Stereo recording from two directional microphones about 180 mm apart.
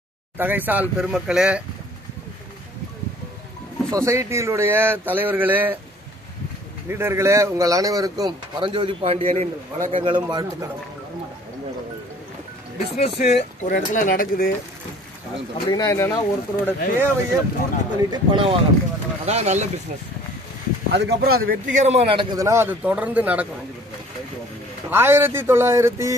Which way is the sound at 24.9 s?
15° right (ahead or behind).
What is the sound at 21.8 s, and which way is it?
A man's voice, 30° right (ahead or behind).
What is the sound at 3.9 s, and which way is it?
Speech, 15° right (ahead or behind).